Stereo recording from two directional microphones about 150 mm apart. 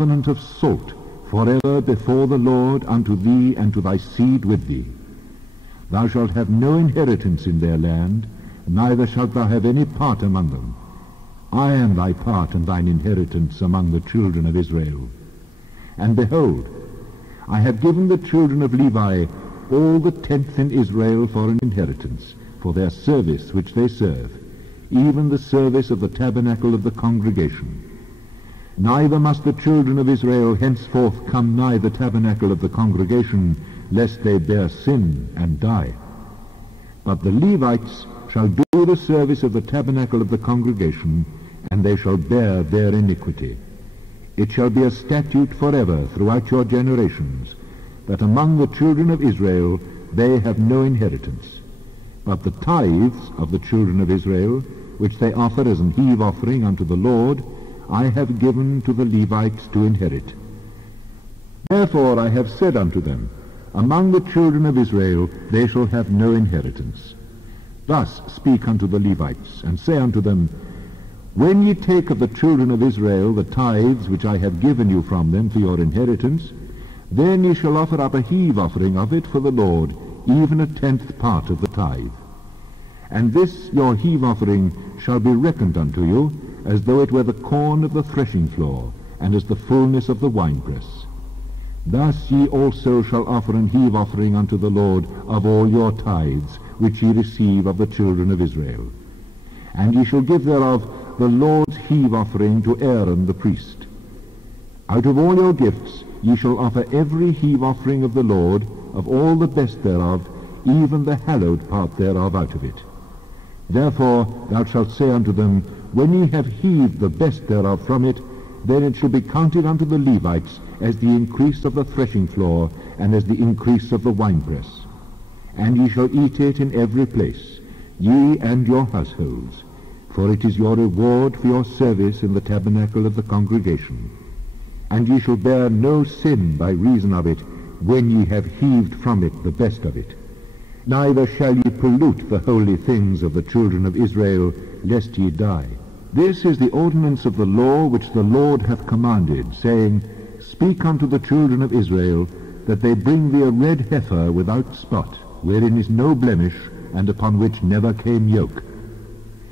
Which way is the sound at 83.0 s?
25° right (ahead or behind).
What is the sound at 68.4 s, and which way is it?
A man's voice, 20° right (ahead or behind).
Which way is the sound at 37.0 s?
25° right (ahead or behind).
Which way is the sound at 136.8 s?
20° right (ahead or behind).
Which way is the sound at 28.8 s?
25° right (ahead or behind).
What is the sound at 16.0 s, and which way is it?
A man's voice, 25° right (ahead or behind).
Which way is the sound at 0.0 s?
25° right (ahead or behind).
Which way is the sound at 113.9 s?
25° right (ahead or behind).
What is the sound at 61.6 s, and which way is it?
A man's voice, 25° right (ahead or behind).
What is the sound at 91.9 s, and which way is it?
A man's voice, 20° right (ahead or behind).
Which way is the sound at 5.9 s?
25° right (ahead or behind).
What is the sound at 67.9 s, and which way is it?
A man's voice, 25° right (ahead or behind).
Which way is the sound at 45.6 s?
25° right (ahead or behind).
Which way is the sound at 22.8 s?
25° right (ahead or behind).